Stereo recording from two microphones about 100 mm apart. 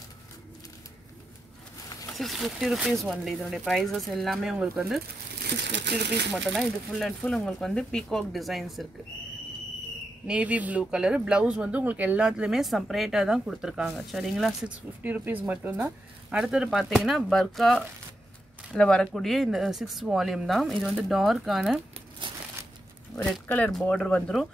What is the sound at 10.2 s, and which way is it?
Speech, 10° right (ahead or behind).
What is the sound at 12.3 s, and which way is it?
Speech, 5° right (ahead or behind).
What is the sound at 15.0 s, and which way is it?
Speech, 15° right (ahead or behind).